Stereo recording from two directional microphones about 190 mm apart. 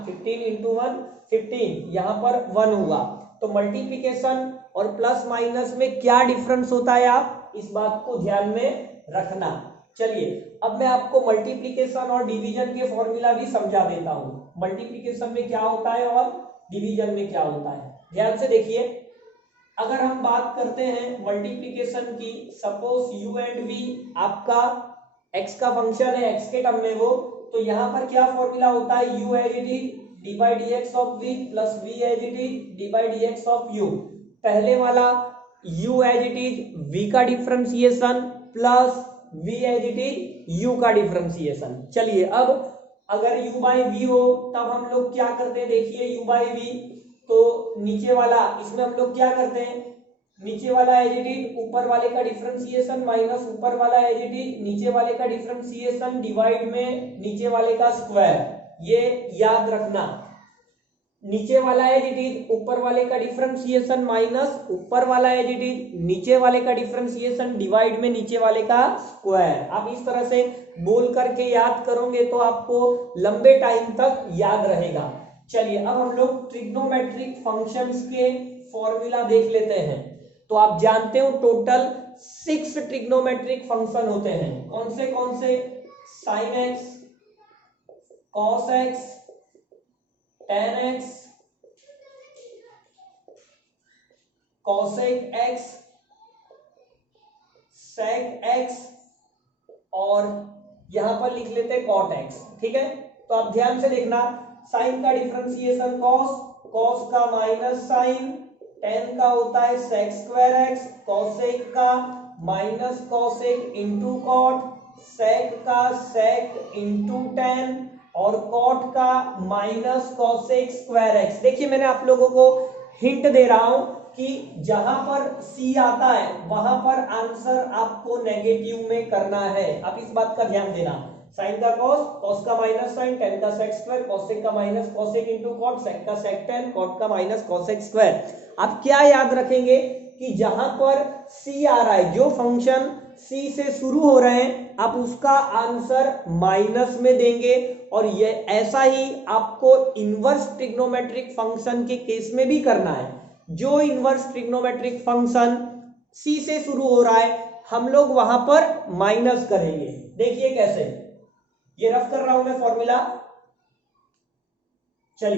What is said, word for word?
Fifteen into one fifteen, यहाँ पर one हुआ। तो मल्टीप्लिकेशन और प्लस माइनस में क्या डिफरेंस होता है, आप इस बात को ध्यान में रखना। चलिए अब मैं आपको मल्टीप्लिकेशन और डिवीजन के फॉर्मूला भी समझा देता हूँ। मल्टीप्लिकेशन में क्या होता है और डिवीजन में क्या होता है, ध्यान से देखिए। अगर हम बात करते हैं मल्टीप्लिकेशन की, सपोज u एंड v आपका x का फंक्शन है, x के टर्म में वो, तो यहाँ पर क्या फॉर्मूला होता है, u as it is D by D x of v plus v as it is D by D x of u। पहले वाला u as it is v का differentiation plus v as it is u का differentiation. चलिए अब अगर u by v हो तब हम लोग क्या करते हैं, देखिए u बाई v, तो नीचे वाला इसमें हम लोग क्या करते हैं, नीचे वाला एज इट इज ऊपर वाले का डिफरेंशिएशन माइनस ऊपर वाला एज इट इज नीचे वाले का डिफरेंशिएशन डिवाइड में नीचे वाले का स्क्वायर। ये याद रखना, नीचे वाला एज इट इज ऊपर वाले का डिफरेंशिएशन माइनस ऊपर वाला एज इट इज नीचे वाले का डिफरेंशिएशन डिवाइड में नीचे वाले का स्क्वायर। आप इस तरह से बोल करके याद करोगे तो आपको लंबे टाइम तक याद रहेगा। चलिए अब हम लोग ट्रिग्नोमेट्रिक फंक्शंस के फॉर्मूला देख लेते हैं। तो आप जानते हो टोटल सिक्स ट्रिग्नोमेट्रिक फंक्शन होते हैं। कौन से कौन से, sine x, cos x, ten x, cosec x, सेक एक्स और यहां पर लिख लेते हैं कॉट एक्स। ठीक है, तो आप ध्यान से देखना, साइन का डिफरेंशिएशन कॉस, कॉस का माइनस साइन, टेन का होता है सेक स्क्वायर एक्स, कॉसेक का माइनस कॉसेक इंटू कॉट, सेक का सेक इंटू टेन और कॉट का माइनस कॉसेक स्क्वायर एक्स। देखिए मैंने आप लोगों को हिंट दे रहा हूं कि जहां पर C आता है वहां पर आंसर आपको नेगेटिव में करना है, आप इस बात का ध्यान देना। साइन का कॉस, कॉस का माइनस साइन, टेन का सेक स्क्वायर, कॉसेक का माइनस कॉसेक इंटू कॉट, सेक का सेक टेन, कॉट का माइनस कॉसेक स्क्वायर। आप क्या याद रखेंगे कि जहां पर C आ रहा है, जो फंक्शन C से शुरू हो रहे हैं, आप उसका आंसर माइनस में देंगे। और ये ऐसा ही आपको इनवर्स ट्रिग्नोमेट्रिक फंक्शन के केस में भी करना है। जो इनवर्स ट्रिग्नोमेट्रिक फंक्शन C से शुरू हो रहा है हम लोग वहां पर माइनस करेंगे। देखिए कैसे, ये रफ कर रहा हूं मैं फॉर्मूला। चलिए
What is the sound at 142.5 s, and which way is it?
A woman's voice, centre (ahead or behind).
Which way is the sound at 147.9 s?
10° right (ahead or behind).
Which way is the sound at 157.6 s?
5° right (ahead or behind).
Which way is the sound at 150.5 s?
5° right (ahead or behind).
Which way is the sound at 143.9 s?
10° left (ahead or behind).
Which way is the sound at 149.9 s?
20° right (ahead or behind).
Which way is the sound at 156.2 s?
20° right (ahead or behind).